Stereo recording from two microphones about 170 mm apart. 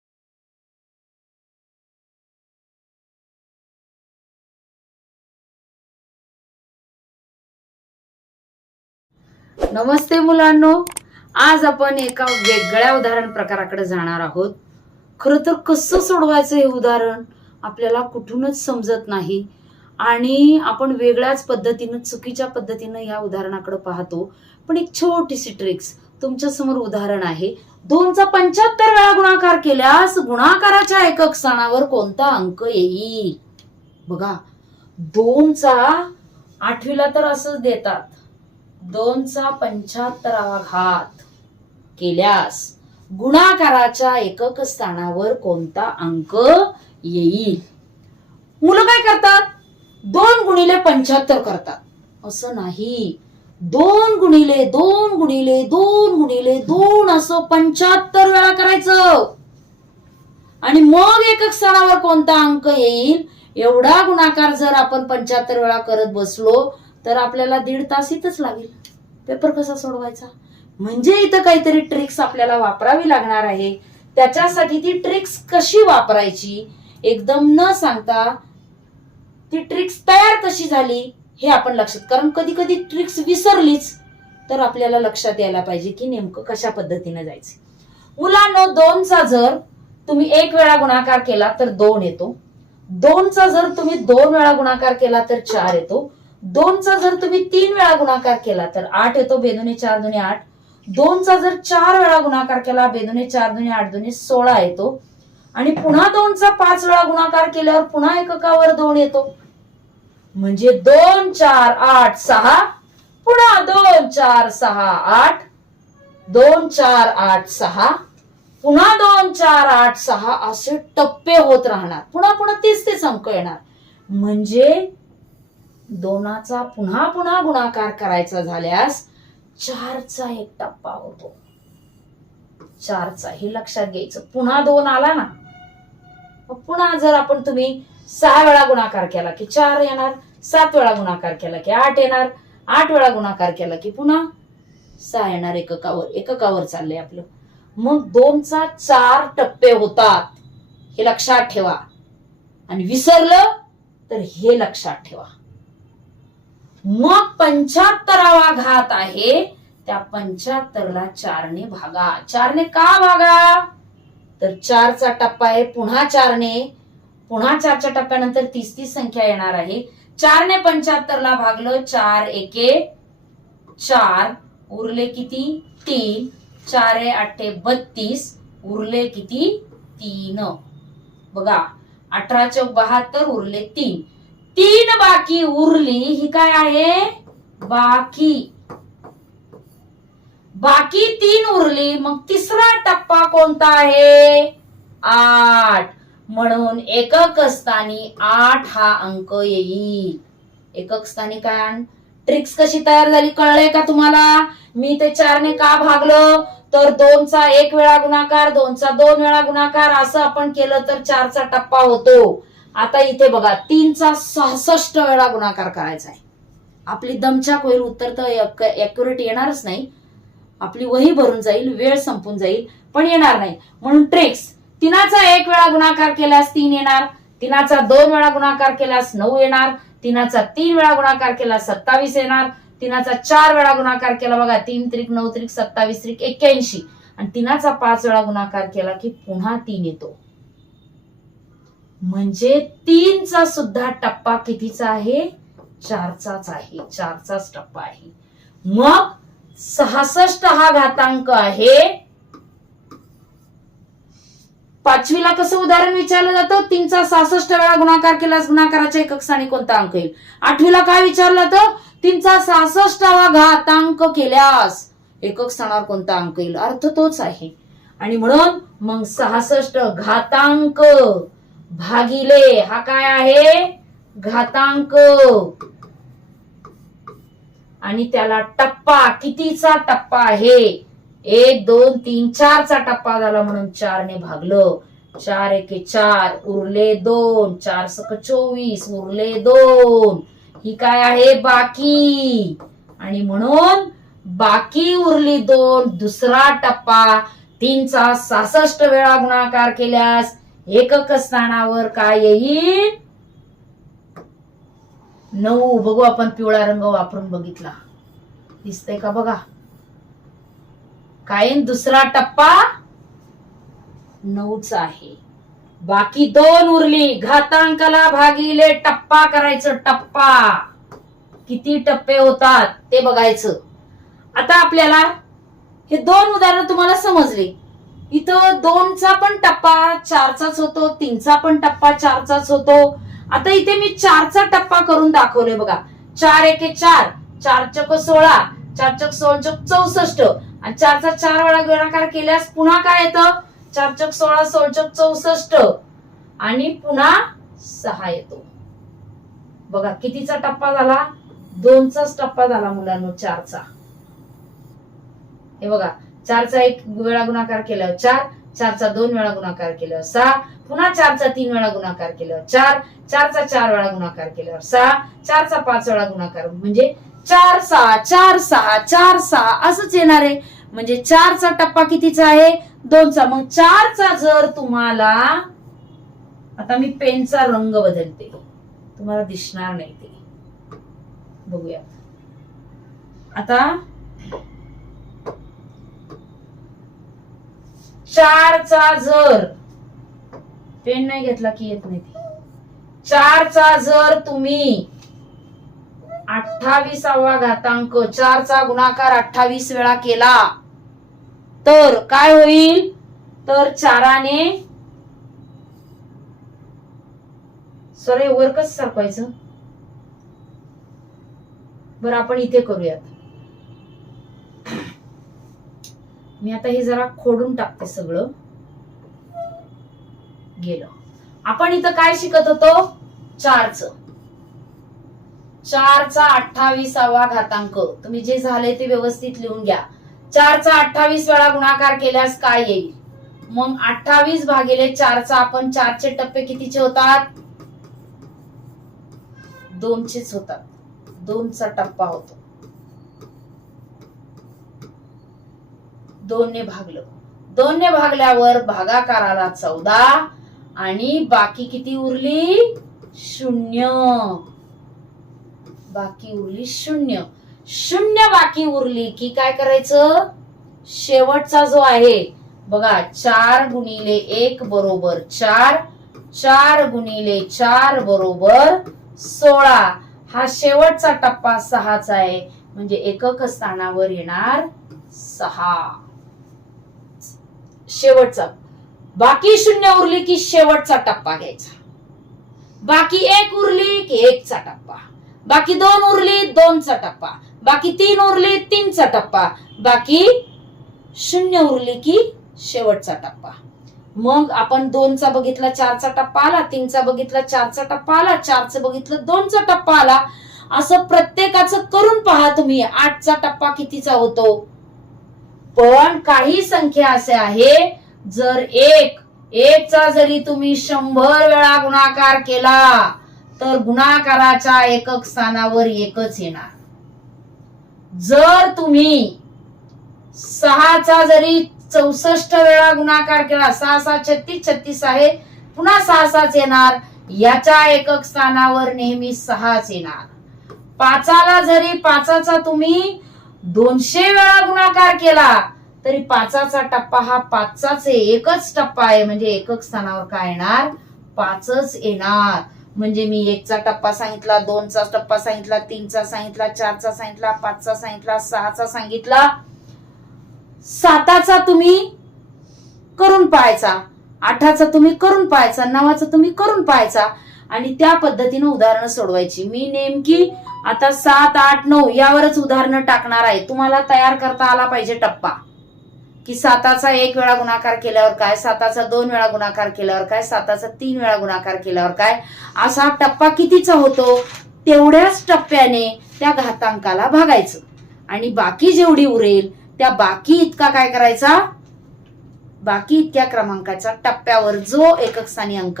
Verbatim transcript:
नमस्ते मुलांनो, आज आपण एका वेगळ्या उदाहरण प्रकाराकडे जाणार आहोत। खरं तर कसं सोडवायचं हे उदाहरण आपल्याला कुठूनच समजत नाही आणि आपण वेगळ्याच पद्धतीने चुकीच्या पद्धतीने ह्या उदाहरणाकडे पाहतो। पण एक छोटीशी ट्रिक्स तुमच्या समोर उदाहरण आहे। दोनचा पंच्याहत्तर वेळा गुणाकार केल्यास गुणाकाराच्या एकक स्थानावर कोणता अंक येईल? बघा, दोनचा आठवीला तर असंच देतात, दोनचा पंच्याहत्तरावा घात केल्यास गुणाकाराच्या एकक स्थानावर कोणता अंक येईल? मुलं काय करतात? दोन गुणिले पंच्याहत्तर करतात। असं नाही, दोन गुणिले दोन गुणिले दोन गुणिले दोन असं पंच्याहत्तर वेळा करायचं आणि मग एकक स्थानावर कोणता अंक येईल एवढा गुणाकार जर आपण पंच्याहत्तर वेळा करत बसलो तर आपल्याला दीड तास इथंच लागेल। पेपर कसा सोडवायचा? म्हणजे इथं काहीतरी ट्रिक्स आपल्याला वापरावी लागणार आहे। त्याच्यासाठी ती ट्रिक्स कशी वापरायची एकदम न सांगता ती ट्रिक्स तयार कशी झाली हे आपण लक्षात, कारण कधी कधी ट्रिक्स विसरलीच तर आपल्याला लक्षात यायला पाहिजे की नेमकं कशा पद्धतीने जायचं। मुलांनो, दोनचा जर तुम्ही एक वेळा गुणाकार केला तर दोन येतो, दोनचा जर तुम्ही दोन वेळा गुणाकार केला तर चार येतो, दोनचा जर तुम्ही तीन वेळा गुणाकार केला तर आठ येतो, बेदुने चार दुने आठ, दोनचा जर चार वेळा गुणाकार केला बेदुने चार दुने आठ दुने सोळा येतो आणि पुन्हा दोनचा पाच वेळा गुणाकार केल्यावर पुन्हा एककावर दोन येतो। म्हणजे दोन चार आठ सहा, पुन्हा दोन चार सहा आठ, दोन चार आठ सहा, पुन्हा दोन चार आठ सहा असे टप्पे होत राहणार, पुन्हा पुन्हा तेच तेच अंक येणार। म्हणजे दोनाचा पुन्हा पुन्हा गुणाकार करायचा झाल्यास चारचा एक टप्पा होतो, चारचा, हे लक्षात घ्यायचं। पुन्हा दोन आला ना, पुन्हा जर आपण तुम्ही सहा वेळा गुणाकार केला की चार येणार, सात वेळा गुणाकार केला की आठ येणार, आठ वेळा गुणाकार केला की पुन्हा सहा येणार, एककावर एककावर चाललंय आपलं। मग दोनचा चार टप्पे होतात हे लक्षात ठेवा आणि विसरलं तर हे लक्षात ठेवा। मग पंच्याहत्तरावा घात आहे, त्या पंच्याहत्तरला चारने भागा. चारने का भागा? तर चारचा टप्पा आहे, पुन्हा चारने, पुन्हा चारच्या टप्प्यानंतर तीस तीस संख्या येणार आहे. चारने पंच्याहत्तरला भागलं, चार एके चार, उरले किती? तीन. चार आठे बत्तीस, उरले किती? तीन. बघा, अठरा चौक बहात्तर, उरले तीन. तीन बाकी उरली, ही काय आहे? बाकी. बाकी तीन उरली. मग तिसरा टप्पा कोणता आहे? आठ. म्हणून एकक स्थानी आठ हा अंक येईल. एकक स्थानी काय? ट्रिक्स कशी तयार झाली कळलंय का तुम्हाला? मी ते चारने का भागलं? तर दोनचा एक वेळा गुणाकार, दोनचा दोन वेळा गुणाकार असं आपण केलं तर चारचा टप्पा होतो. आता इथे बघा, तीनचा सहासष्ट वेळा गुणाकार करायचा आहे. आपली दमछाक होईल, उत्तर तर अॅक्युरेट येणारच नाही. आपली वही भरून जाईल, वेळ संपून जाईल, पण येणार नाही. म्हणून ट्रिक्स, तीनाचा एक वेळा गुणाकार केल्यास तीन येणार, तीनाचा दोन वेळा गुणाकार केल्यास नऊ येणार, तीनाचा तीन वेळा गुणाकार केल्यास सत्तावीस येणार, तीनाचा चार वेळा गुणाकार केला बघा, तीन त्रिक नऊ त्रिक सत्तावीस त्रिक एक्क्याऐंशी, आणि तीनाचा पाच वेळा गुणाकार केला की पुन्हा तीन येतो. म्हणजे तीनचा सुद्धा टप्पा कितीचा आहे? चारचाच आहे. चारचाच टप्पा आहे. मग सहासष्ट हा घातांक आहे. पाचवीला कसं उदाहरण विचारलं जातं? तीनचा सहासष्ट वेळा गुणाकार केल्यास गुणाकाराच्या एकक स्थानी कोणता अंक येईल? आठवीला काय विचारलं जातं? तीनचा सहासष्टावा घातांक केल्यास एकक स्थानावर कोणता अंक येईल? अर्थ तोच आहे. आणि म्हणून मग सहासष्ट घातांक भागिले हा काय आहे? घातांक. आणि त्याला टप्पा कितीचा टप्पा आहे? एक दोन तीन चारचा टप्पा झाला, म्हणून चारने भागलं. चार एके चार, उरले दोन. चार सक चोवीस, उरले दोन. ही काय आहे? बाकी. आणि म्हणून बाकी उरली दोन. दुसरा टप्पा, तीनचा सहासष्ट वेळा गुणाकार केल्यास एकक स्थानावर काय येईल? नऊ बघू आपण पिवळा रंग वापरून बघितला, दिसतंय का बघा. कायम दुसरा टप्पा नऊचा आहे, बाकी दोन उरली. घातांकाला भागिले टप्पा करायचं. टप्पा किती टप्पे होतात ते बघायचं. आता आपल्याला हे दोन उदाहरण तुम्हाला समजले. इथं दोनचा पण टप्पा चारचाच होतो, तीनचा पण टप्पा चारचाच होतो. आता इथे मी चारचा टप्पा करून दाखवले बघा. चार एके चार, चार चक सोळा, चार चक सोळा चक चौसष्ट आणि चारचा चार वेळा गुणाकार केल्यास पुन्हा काय येतं, चार चक सोळा, सोळ चक चौसष्ट आणि पुन्हा सहा येतो. बघा कितीचा टप्पा झाला, दोनचाच टप्पा झाला मुलांनो चारचा. हे बघा चारचा एक वेळा गुणाकार केल्यावर चार, चारचा दोन वेळा गुणाकार केल्यावर सहा, पुन्हा चारचा तीन वेळा गुणाकार केल्यावर चार, चारचा चार वेळा गुणाकार केल्यावर सहा, चारचा पाच वेळा गुणाकार म्हणजे चार सहा चार सहा चार सहा असंच येणार आहे. म्हणजे चारचा टप्पा कितीचा आहे, दोनचा. मग चारचा जर तुम्हाला, आता मी पेनचा रंग बदलते, तुम्हाला दिसणार नाही ते, बघूया. आता चारचा जर पेन नाही घेतला की येत नाही. चारचा जर तुम्ही अठ्ठावीसावा घातांक, चारचा गुणाकार अठ्ठावीस वेळा केला तर काय होईल, तर चाराने सॉरी वर कसं सरकवायचं बरं आपण इथे करूयात. मी आता हे जरा खोडून टाकते, सगळं गेलं. आपण इथं काय शिकत होतो, चारच चारचा अठ्ठावीसावा घातांक. तुम्ही जे झाले ते व्यवस्थित लिहून घ्या. चारचा अठ्ठावीस वेळा गुणाकार केल्यास काय येईल, मग अठ्ठावीस भागिले चारचा आपण चारचे टप्पे कितीचे होतात, दोनचेच होतात. दोनचा टप्पा होतो, दोनने भागलं. दोनने भागल्यावर भागाकाराला चौदा आणि बाकी किती उरली, शून्य. बाकी उरली शून्य. शून्य बाकी उरली की काय करायचं, शेवटचा जो आहे बघा, चार गुणिले एक बरोबर चार, चार गुणिले चार बरोबर सोळा. हा शेवटचा टप्पा सहाचा आहे, म्हणजे एकक स्थानावर येणार सहा. शेवटचा. बाकी शून्य उरली की शेवटचा टप्पा घ्यायचा. बाकी एक उरली की एकचा टप्पा. बाकी दोन उरली दोनचा टप्पा. बाकी तीन उरली तीनचा टप्पा. बाकी शून्य उरली की शेवटचा टप्पा. मग आपण दोनचा बघितला चारचा टप्पा आला, तीनचा बघितला चारचा टप्पा आला, चारचं बघितलं दोनचा टप्पा आला. असं प्रत्येकाचं करून पहा तुम्ही. आठचा टप्पा कितीचा होतो. पण काही संख्या असे आहे, जर एक एकचा जरी तुम्ही शंभर वेळा गुणाकार केला तर गुणाकाराच्या एकक स्थानावर एकच येणार. जर तुम्ही सहाचा जरी चौसष्ट वेळा गुणाकार केला, सहा सहा छत्तीस, छत्तीस आहे, पुन्हा सहा सहाच येणार. याच्या एकक स्थानावर नेहमी सहाच येणार. पाचाला जरी पाचाचा तुम्ही दोनशे वेळा गुणाकार केला तरी पाचाचा टप्पा हा पाचचाच आहे, एकच टप्पा आहे. म्हणजे एकक स्थानावर काय येणार, पाचच येणार. म्हणजे मी एकचा टप्पा सांगितला, दोनचा टप्पा सांगितला, तीनचा सांगितला, चारचा सांगितला, पाचचा सांगितला, सहाचा सांगितला, साताचा तुम्ही करून पाहायचा, आठाचा तुम्ही करून पाहायचा, नवाचा तुम्ही करून पाहायचा आणि त्या पद्धतीने उदाहरणं सोडवायची. मी नेमकी आता सात आठ नऊ यावरच उदाहरणं टाकणार आहे. तुम्हाला तयार करता आला पाहिजे टप्पा, की साताचा एक वेळा गुणाकार केल्यावर काय, साताचा दोन वेळा गुणाकार केल्यावर काय, साताचा तीन वेळा गुणाकार केल्यावर काय, असा टप्पा कितीचा होतो तेवढ्याच टप्प्याने त्या घातांकाला भागायचं आणि बाकी जेवढी उरेल त्या बाकी इतका काय करायचा, बाकी इतक्या क्रमांकाच्या टप्प्यावर जो एकक स्थानी अंक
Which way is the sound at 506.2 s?
10° left (ahead or behind).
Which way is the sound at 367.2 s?
5° right (ahead or behind).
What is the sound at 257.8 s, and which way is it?
A woman's voice, 15° left (ahead or behind).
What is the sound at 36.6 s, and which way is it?
A woman's voice, 20° left (ahead or behind).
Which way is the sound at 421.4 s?
Centre (ahead or behind).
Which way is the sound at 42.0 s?
35° left (ahead or behind).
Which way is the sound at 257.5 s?
20° left (ahead or behind).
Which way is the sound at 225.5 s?
15° left (ahead or behind).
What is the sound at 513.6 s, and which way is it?
A woman's voice, centre (ahead or behind).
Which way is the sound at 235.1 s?
5° left (ahead or behind).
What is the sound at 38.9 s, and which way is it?
A woman's voice, 25° left (ahead or behind).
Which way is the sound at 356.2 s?
10° right (ahead or behind).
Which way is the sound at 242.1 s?
5° left (ahead or behind).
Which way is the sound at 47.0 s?
20° right (ahead or behind).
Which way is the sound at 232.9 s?
5° left (ahead or behind).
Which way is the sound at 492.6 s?
35° left (ahead or behind).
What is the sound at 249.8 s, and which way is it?
A woman's voice, 15° left (ahead or behind).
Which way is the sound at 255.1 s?
10° left (ahead or behind).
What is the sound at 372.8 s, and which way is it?
A woman's voice, 5° left (ahead or behind).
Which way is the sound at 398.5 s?
5° right (ahead or behind).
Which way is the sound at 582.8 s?
10° left (ahead or behind).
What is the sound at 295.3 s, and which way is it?
A woman's voice, 5° left (ahead or behind).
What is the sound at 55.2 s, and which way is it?
Child singing, 25° left (ahead or behind).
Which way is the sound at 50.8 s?
30° left (ahead or behind).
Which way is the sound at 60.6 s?
25° left (ahead or behind).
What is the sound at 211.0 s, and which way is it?
Speech, 30° left (ahead or behind).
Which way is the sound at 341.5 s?
10° right (ahead or behind).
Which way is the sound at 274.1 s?
15° left (ahead or behind).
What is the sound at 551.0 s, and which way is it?
Speech, 10° left (ahead or behind).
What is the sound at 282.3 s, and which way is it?
A woman's voice, 10° left (ahead or behind).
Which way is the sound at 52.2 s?
25° left (ahead or behind).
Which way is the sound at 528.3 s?
5° left (ahead or behind).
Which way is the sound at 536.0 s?
10° left (ahead or behind).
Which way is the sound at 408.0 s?
5° right (ahead or behind).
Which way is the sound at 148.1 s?
15° left (ahead or behind).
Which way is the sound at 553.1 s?
15° left (ahead or behind).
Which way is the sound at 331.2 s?
15° left (ahead or behind).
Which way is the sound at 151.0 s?
30° left (ahead or behind).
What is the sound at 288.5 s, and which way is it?
A woman's voice, 10° left (ahead or behind).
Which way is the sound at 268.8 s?
15° left (ahead or behind).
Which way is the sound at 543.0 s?
10° left (ahead or behind).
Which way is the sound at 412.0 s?
5° right (ahead or behind).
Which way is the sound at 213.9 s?
30° left (ahead or behind).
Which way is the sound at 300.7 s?
15° left (ahead or behind).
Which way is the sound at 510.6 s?
5° left (ahead or behind).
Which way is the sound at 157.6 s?
25° left (ahead or behind).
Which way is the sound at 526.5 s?
5° left (ahead or behind).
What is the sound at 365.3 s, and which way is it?
A woman's voice, 5° right (ahead or behind).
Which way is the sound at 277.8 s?
15° left (ahead or behind).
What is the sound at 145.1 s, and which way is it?
A woman's voice, 30° left (ahead or behind).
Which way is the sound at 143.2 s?
30° left (ahead or behind).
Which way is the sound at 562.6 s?
10° left (ahead or behind).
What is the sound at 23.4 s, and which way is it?
A woman's voice, 5° left (ahead or behind).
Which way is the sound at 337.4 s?
5° right (ahead or behind).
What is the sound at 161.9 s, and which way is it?
A woman's voice, 25° left (ahead or behind).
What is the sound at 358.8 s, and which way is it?
A woman's voice, 10° right (ahead or behind).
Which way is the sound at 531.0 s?
10° left (ahead or behind).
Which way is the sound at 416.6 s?
5° left (ahead or behind).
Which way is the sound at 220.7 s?
20° left (ahead or behind).